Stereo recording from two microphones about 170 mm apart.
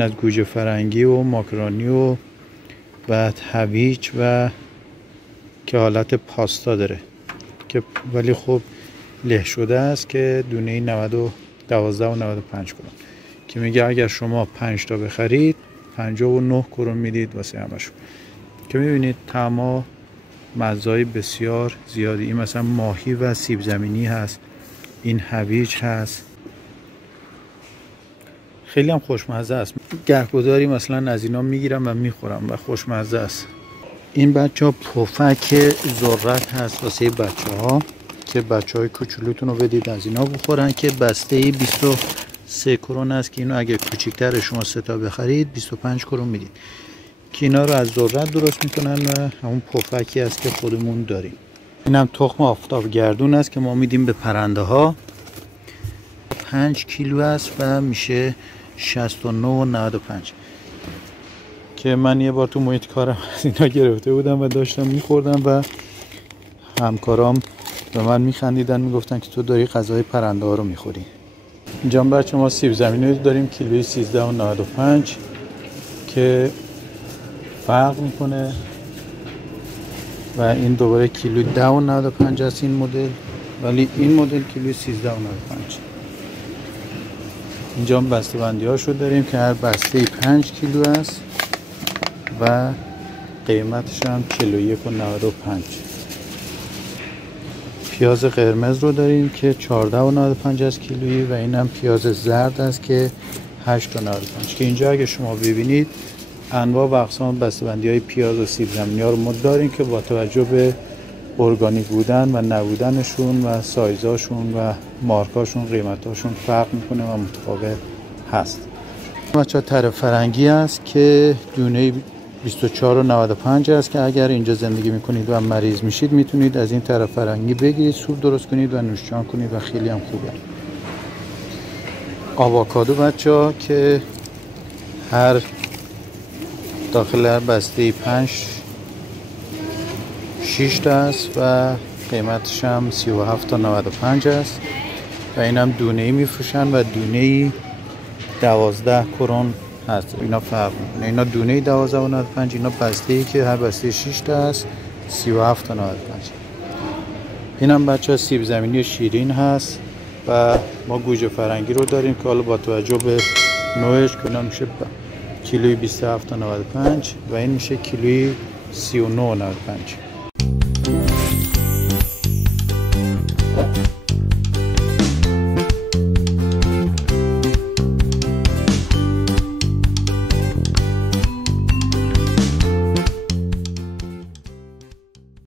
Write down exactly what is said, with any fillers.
از گوجه فرنگی و ماکارونی و بعد هویج و که حالت پاستا داره که ولی خب له شده است که دونه نود و دوازده و نود و پنج کرون که میگه اگر شما پنج تا بخرید پنجاه و نه کرون میدید واسه همشون که میبینید طعما مزه‌های بسیار زیادی. این مثلا ماهی و سیب زمینی هست، این هویج هست، خیلی هم خوشمزه است. گهگداری مثلا از اینا میگیرم و میخورم و خوشمزه است. این بچه ها پفک ذرت هست واسه بچه ها که بچه های کوچولوتون رو بدید از اینا بخورن که بسته بیست و سه کرون است که اینو اگه کوچیکتر شما سه تا بخرید بیست و پنج کرون میدید که اینا رو از ذرت درست میکنن و همون پفکی است که خودمون داریم. این هم تخم آفتاب گردون است که ما میدیم به پرنده ها. پنج کیلو است و میشه شصت و نه و نود و پنج که من یه بار تو محیط کارم از اینا گرفته بودم و داشتم میخوردم و همکارام به من میخندیدن، میگفتن که تو داری غذای پرنده ها رو میخوری. اینجا بچه ما سیب زمینی داریم کیلوی سیزده و نود و پنج که فرق میکنه و این دوباره کیلو ده و نود و پنج است این مدل، ولی این مدل کیلوی سیزده و نود و پنج. اینجا هم بسته بندی هاشو داریم که هر بسته پنج کیلو است و قیمتش هم چهل و یک و نود و پنج. پیاز قرمز رو داریم که چهارده و نود و پنج است کیلویی و این هم پیاز زرد است که هشت و نود و پنج که اینجا اگه شما ببینید انواع و اقسام بسته بندی های پیاز و سیب زمینی ها رو ما داریم که با توجه به ارگانیک بودن و نبودنشون و سایزاشون و مارکاشون قیمتاشون فرق میکنه و متفاوت هست. بچه‌ها تره فرنگی است که دونه بیست و چهار و نود و پنج است که اگر اینجا زندگی میکنید و مریض میشید میتونید از این تره فرنگی بگیرید، سوپ درست کنید و نوشجان کنید و خیلی هم خوبه. آووکادو بچه‌ها که هر داخل هر بسته پنج شش تا است و قیمتش هم سی و هفت تا نود و پنج است و این هم دونه ای میفروشن و دونه ای دوازده کرون هست. اینا فرق میکنه، اینا دونه ای دوازده و نود و پنج، اینا بسته ای که هر بسته شش تا است سی و هفت تا نود و پنج. این هم بچه ها سیب زمینی شیرین هست و ما گوجه فرنگی رو داریم که حالا با توجه به نوعش که میشه کیلوی بیست و هفت تا نود و پنج و این میشه کیلوی سی و نه و نود و پنج.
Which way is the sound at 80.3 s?
Centre (ahead or behind).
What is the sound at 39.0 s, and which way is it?
Speech, 5° right (ahead or behind).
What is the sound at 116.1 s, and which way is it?
Speech, 10° right (ahead or behind).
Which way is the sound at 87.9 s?
5° right (ahead or behind).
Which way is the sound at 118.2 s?
10° right (ahead or behind).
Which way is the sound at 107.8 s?
5° right (ahead or behind).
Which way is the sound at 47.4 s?
Centre (ahead or behind).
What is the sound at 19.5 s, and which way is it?
Speech, 10° left (ahead or behind).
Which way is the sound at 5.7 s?
5° right (ahead or behind).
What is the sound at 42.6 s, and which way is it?
Speech, centre (ahead or behind).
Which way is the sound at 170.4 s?
Centre (ahead or behind).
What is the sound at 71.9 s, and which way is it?
Speech, 10° right (ahead or behind).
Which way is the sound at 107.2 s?
5° left (ahead or behind).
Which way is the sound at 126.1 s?
15° right (ahead or behind).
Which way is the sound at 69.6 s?
Centre (ahead or behind).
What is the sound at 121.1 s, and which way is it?
Speech, 15° right (ahead or behind).